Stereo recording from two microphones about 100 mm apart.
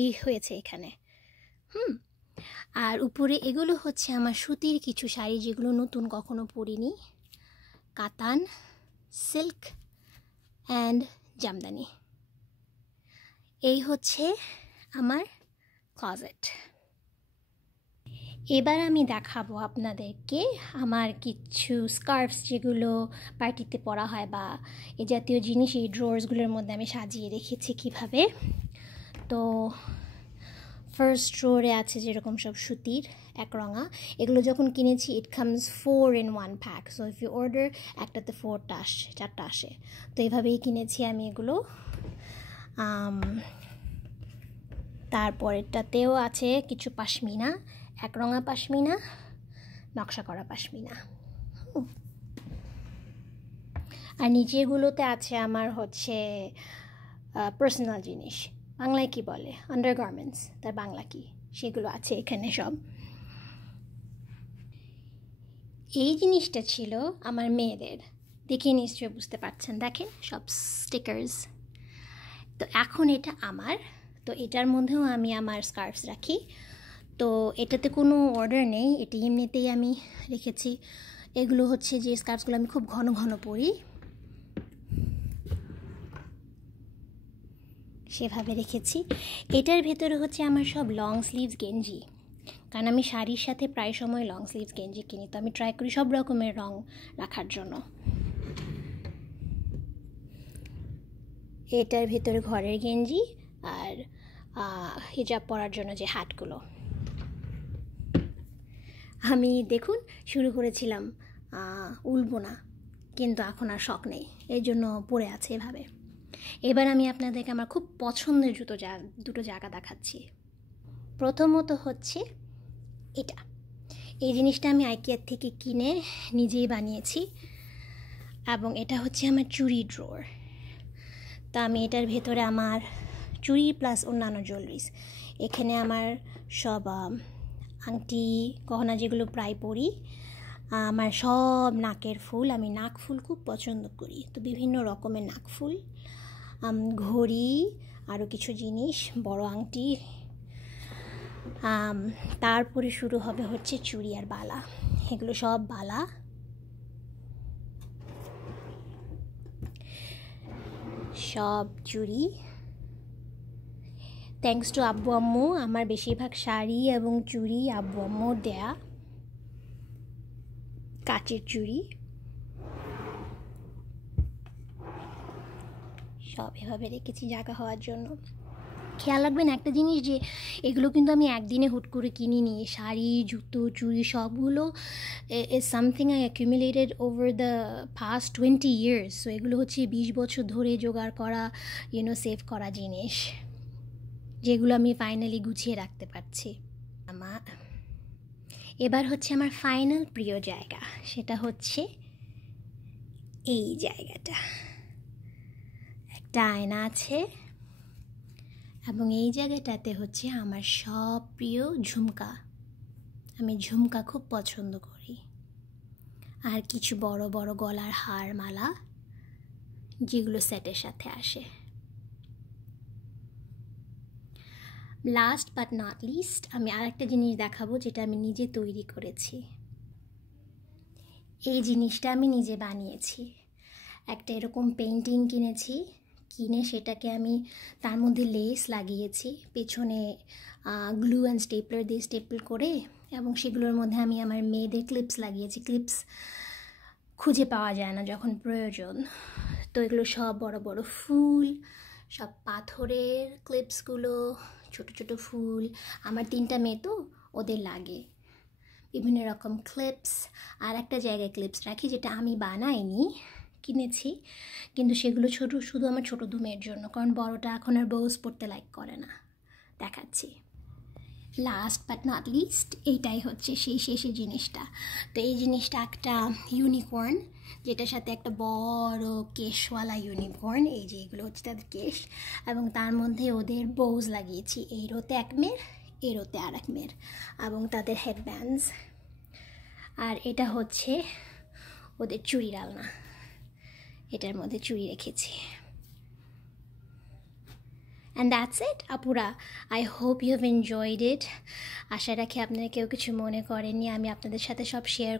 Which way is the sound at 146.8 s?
30° left (ahead or behind).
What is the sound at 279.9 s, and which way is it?
Speech, 30° left (ahead or behind).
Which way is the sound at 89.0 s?
15° left (ahead or behind).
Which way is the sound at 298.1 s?
5° left (ahead or behind).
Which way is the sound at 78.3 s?
20° left (ahead or behind).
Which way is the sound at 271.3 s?
40° left (ahead or behind).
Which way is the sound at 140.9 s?
20° left (ahead or behind).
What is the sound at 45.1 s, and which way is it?
A woman's voice, centre (ahead or behind).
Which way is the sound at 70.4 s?
5° right (ahead or behind).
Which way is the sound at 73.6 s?
10° right (ahead or behind).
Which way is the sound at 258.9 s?
25° left (ahead or behind).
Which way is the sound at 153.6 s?
5° left (ahead or behind).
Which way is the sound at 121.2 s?
5° right (ahead or behind).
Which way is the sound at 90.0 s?
Centre (ahead or behind).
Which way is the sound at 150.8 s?
15° left (ahead or behind).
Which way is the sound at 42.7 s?
30° left (ahead or behind).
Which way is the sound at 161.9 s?
20° left (ahead or behind).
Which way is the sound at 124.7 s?
15° left (ahead or behind).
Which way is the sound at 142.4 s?
45° left (ahead or behind).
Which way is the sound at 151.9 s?
15° right (ahead or behind).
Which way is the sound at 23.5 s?
15° right (ahead or behind).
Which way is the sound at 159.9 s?
20° right (ahead or behind).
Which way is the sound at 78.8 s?
30° left (ahead or behind).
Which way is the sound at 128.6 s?
5° left (ahead or behind).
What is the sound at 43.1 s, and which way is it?
Speech, 10° left (ahead or behind).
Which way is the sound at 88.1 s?
30° left (ahead or behind).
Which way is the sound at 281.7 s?
25° left (ahead or behind).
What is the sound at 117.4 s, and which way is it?
A woman's voice, 5° left (ahead or behind).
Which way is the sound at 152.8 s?
20° right (ahead or behind).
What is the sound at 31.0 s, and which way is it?
A woman's voice, 45° left (ahead or behind).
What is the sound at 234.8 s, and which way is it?
A woman's voice, 30° left (ahead or behind).